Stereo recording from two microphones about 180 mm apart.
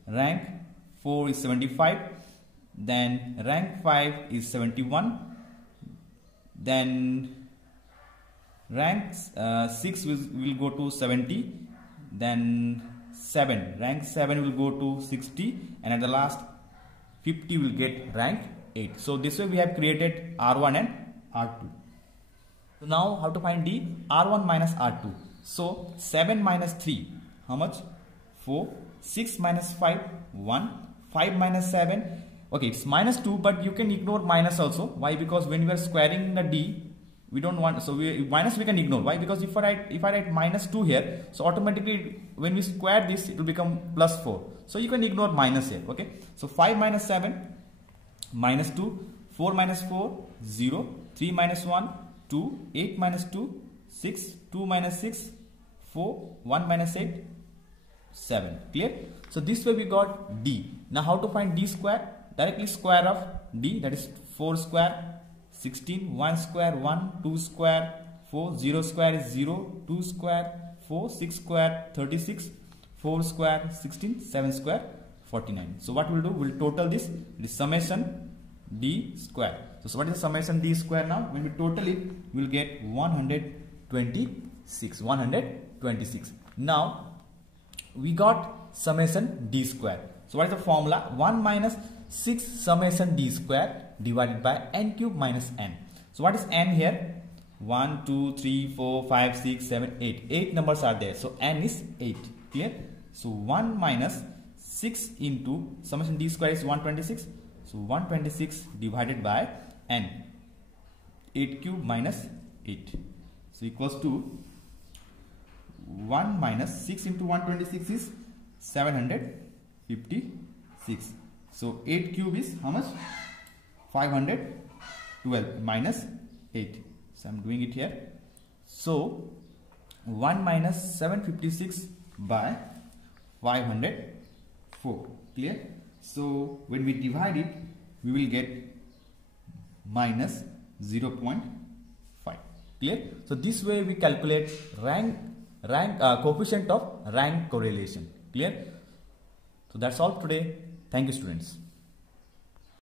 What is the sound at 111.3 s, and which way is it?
Speech, 30° right (ahead or behind).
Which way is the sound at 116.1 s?
35° right (ahead or behind).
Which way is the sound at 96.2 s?
30° right (ahead or behind).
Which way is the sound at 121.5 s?
35° right (ahead or behind).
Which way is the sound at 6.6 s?
30° right (ahead or behind).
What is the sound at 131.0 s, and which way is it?
Speech, 30° right (ahead or behind).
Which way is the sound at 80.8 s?
30° right (ahead or behind).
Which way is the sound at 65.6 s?
30° right (ahead or behind).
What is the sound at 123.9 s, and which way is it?
Speech, 35° right (ahead or behind).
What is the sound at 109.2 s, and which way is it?
Speech, 30° right (ahead or behind).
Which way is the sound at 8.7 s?
35° right (ahead or behind).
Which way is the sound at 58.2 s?
30° right (ahead or behind).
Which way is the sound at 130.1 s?
30° right (ahead or behind).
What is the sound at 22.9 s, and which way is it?
A man's voice, 30° right (ahead or behind).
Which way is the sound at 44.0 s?
25° right (ahead or behind).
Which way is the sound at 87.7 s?
25° right (ahead or behind).